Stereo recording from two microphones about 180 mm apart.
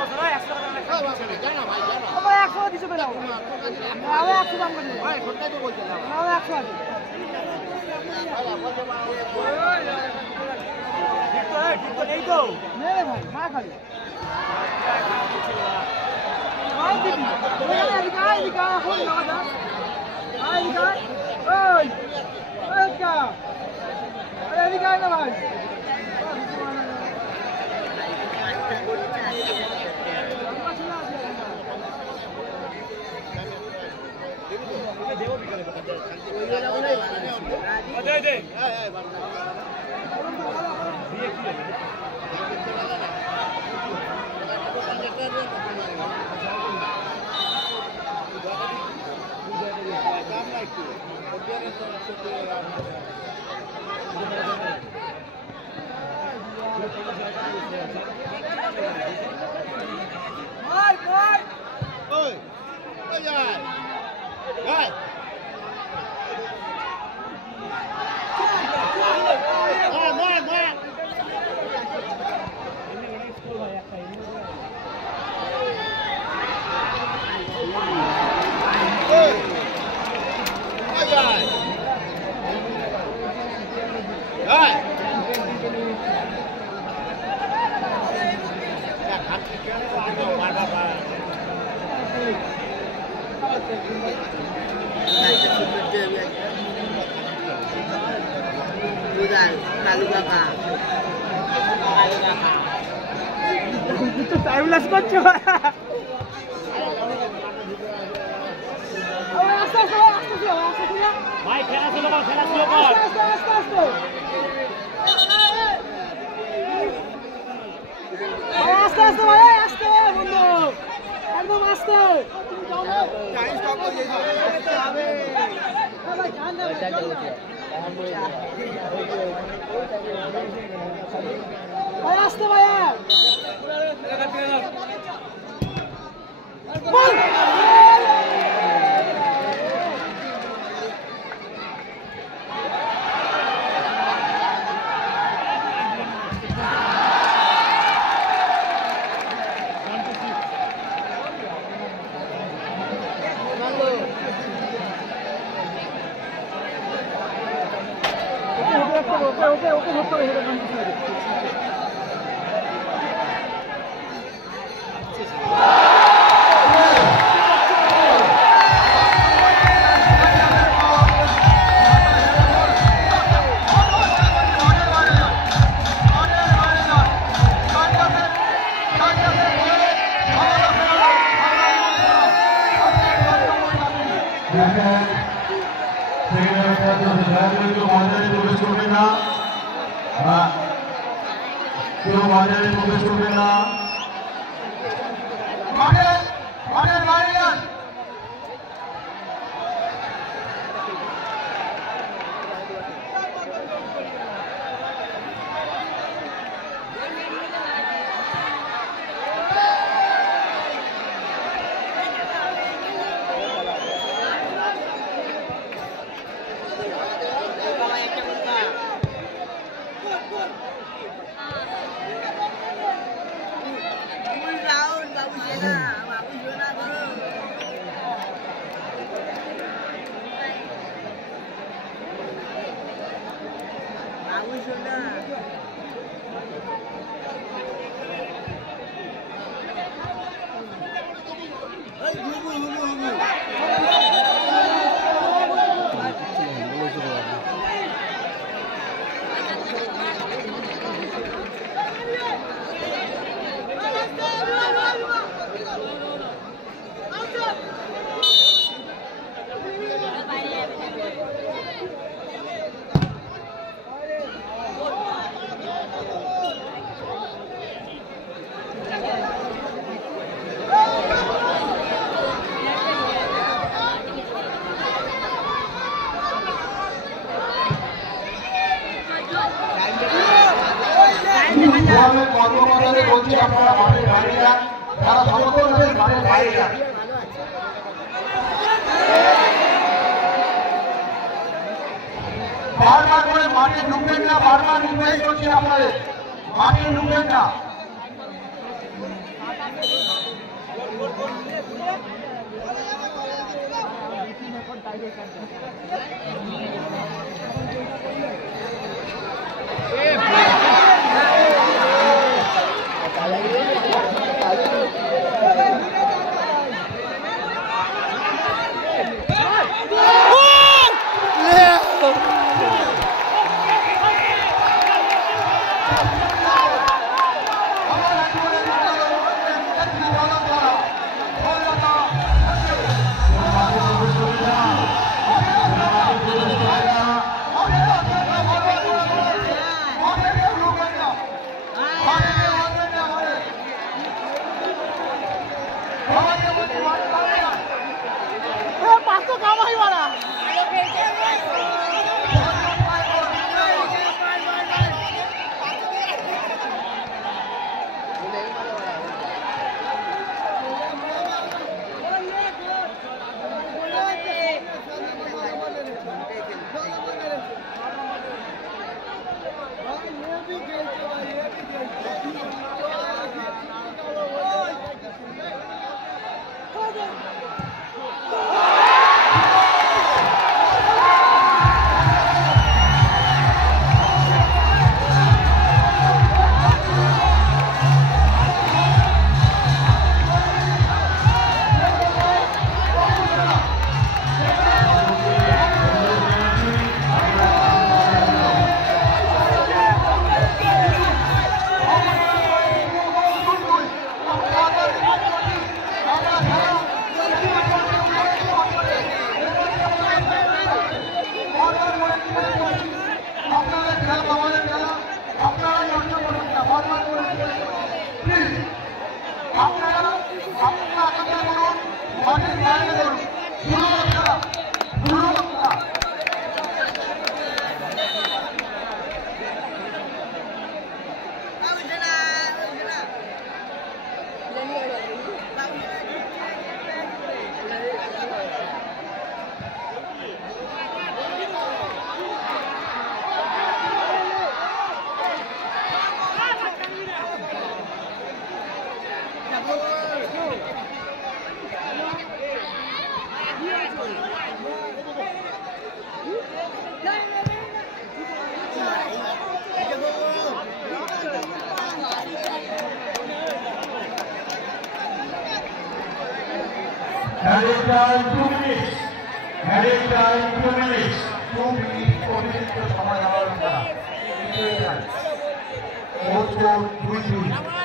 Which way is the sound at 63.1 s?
45° right (ahead or behind).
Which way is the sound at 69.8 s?
50° right (ahead or behind).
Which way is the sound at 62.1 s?
40° right (ahead or behind).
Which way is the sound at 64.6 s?
45° right (ahead or behind).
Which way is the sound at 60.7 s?
70° left (ahead or behind).